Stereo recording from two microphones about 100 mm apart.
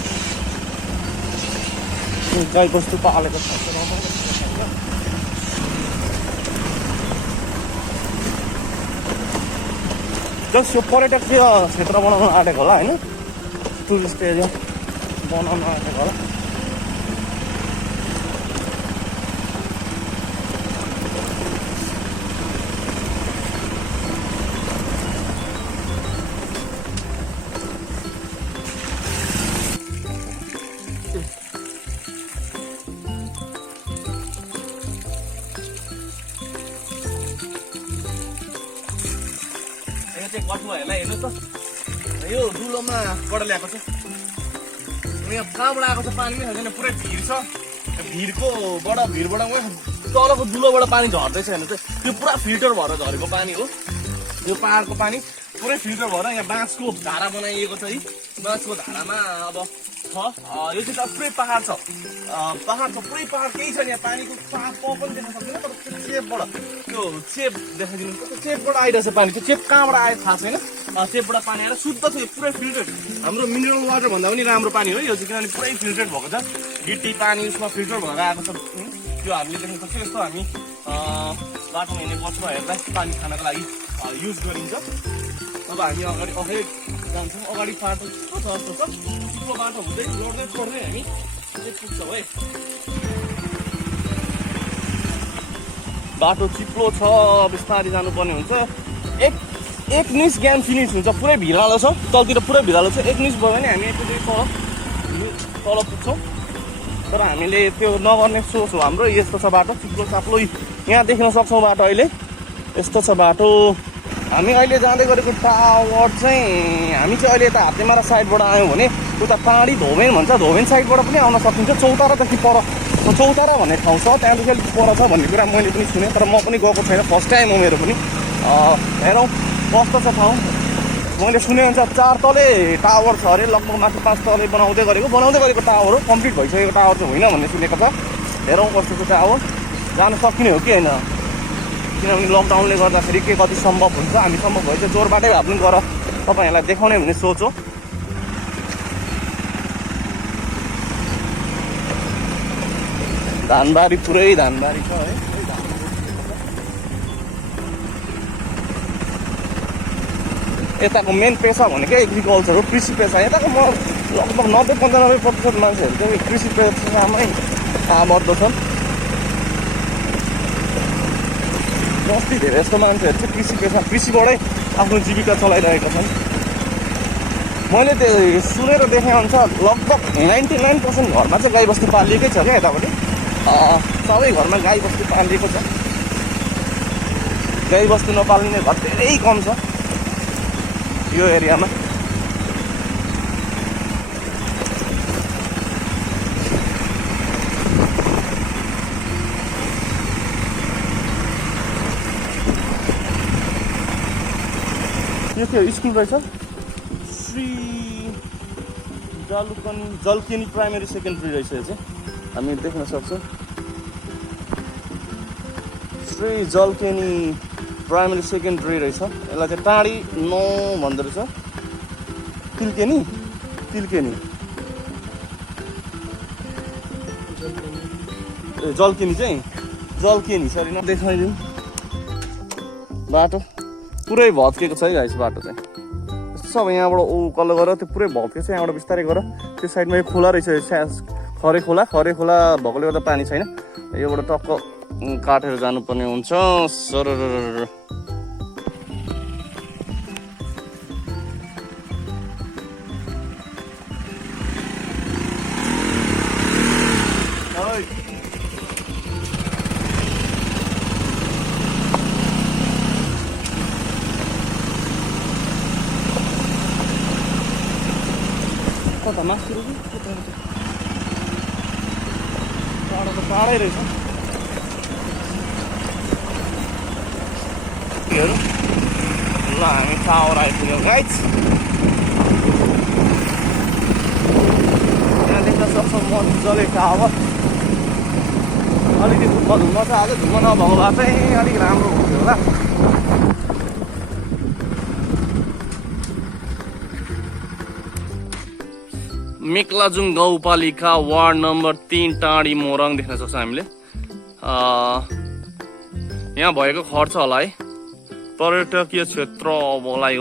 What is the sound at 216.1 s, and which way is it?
Speech, 75° left (ahead or behind).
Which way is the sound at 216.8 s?
80° left.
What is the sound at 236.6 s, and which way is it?
Speech, 30° left (ahead or behind).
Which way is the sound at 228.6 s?
90° left.